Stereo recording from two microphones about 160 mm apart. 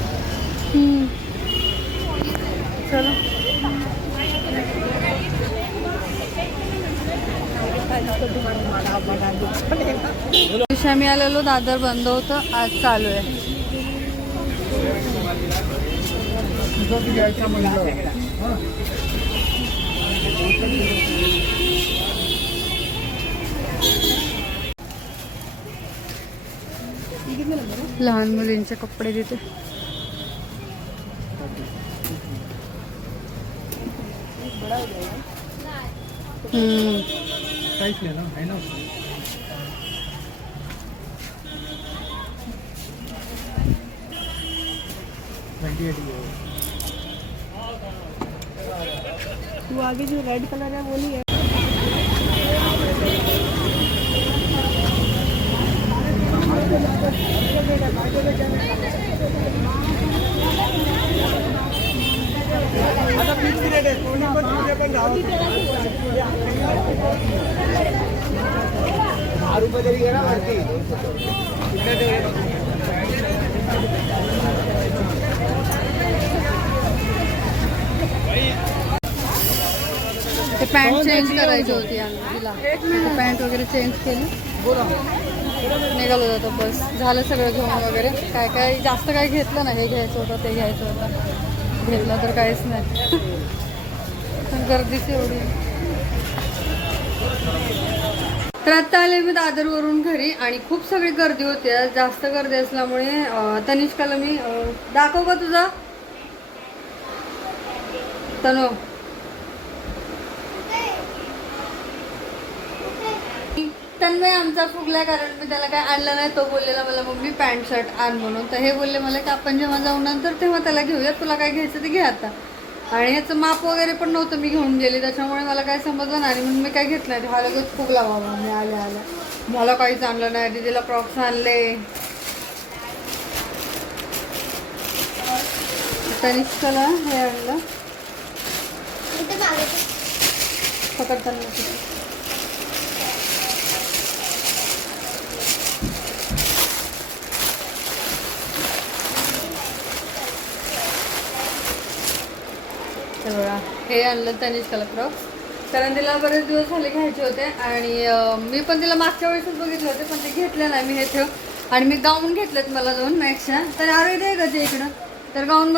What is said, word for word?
चलो आम्ही आलेलो दादर बंद होतं, आज चालू आहे. लहान मुलींचे कपडे तिथे. हम्म वो आगे जो रेड कलर है वो नहीं है. ते पॅन्ट चेंज करायची होती तिला, पॅन्ट वगैरे चेंज केली, निघालो जातो बस. झालं सगळं घेऊन वगैरे. काय काय जास्त काय घेतलं नाही, हे घ्यायचं होतं ते घ्यायचं होतं, घेतलं तर काहीच नाही. पण गर्दीच एवढी. तर आत्ता आले मी दादरवरून घरी आणि खूप सगळी गर्दी होती. जास्त गर्दी असल्यामुळे तनिष्काला मी दाखव का तुझा तनु, तन्मय आमचा फुगला कारण मी त्याला काय आणलं नाही. तो बोललेला मला मम्मी पॅन्ट शर्ट आण म्हणून. तर हे बोलले मला की आपण जेव्हा जाऊ नंतर तेव्हा त्याला घेऊया, तुला काय घ्यायचं ते घे आता. आणि ह्याचं माप वगैरे पण नव्हतं मी घेऊन गेले, त्याच्यामुळे मला काय समजलं नाही म्हणून मी काय घेतलं नाही. हा लगेच फुगला बाबा मी आल्या आल्या. मला काहीच आणलं नाही. दीदीला फ्रॉक्स आणले, तनिष्काला हे आणलं. पकडताना हे आणलं तनिष्काला फ्रॉक्स, कारण तिला बरेच दिवस झाले घ्यायचे होते. आणि मी पण तिला मागच्या वेळेसच बघितले होते पण ते घेतले नाही मी हे ठेव. आणि मी गाऊन घेतलेत मला दोन मॅक्सच्या. तर आरोग्य आहे का ते इकडं, तर गाऊन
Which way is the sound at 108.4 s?
5° left (ahead or behind).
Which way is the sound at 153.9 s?
Centre (ahead or behind).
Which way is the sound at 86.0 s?
5° left (ahead or behind).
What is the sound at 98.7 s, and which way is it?
A woman's voice, 5° left (ahead or behind).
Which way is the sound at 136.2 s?
Centre (ahead or behind).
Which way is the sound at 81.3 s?
20° left (ahead or behind).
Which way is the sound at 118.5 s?
5° left (ahead or behind).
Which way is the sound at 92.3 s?
15° left (ahead or behind).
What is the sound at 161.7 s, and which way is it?
A woman's voice, 5° left (ahead or behind).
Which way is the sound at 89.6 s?
25° left (ahead or behind).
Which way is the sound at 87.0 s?
25° left (ahead or behind).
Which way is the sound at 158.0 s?
Centre (ahead or behind).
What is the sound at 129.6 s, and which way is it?
A woman's voice, 5° left (ahead or behind).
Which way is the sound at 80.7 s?
5° left (ahead or behind).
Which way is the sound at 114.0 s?
15° right (ahead or behind).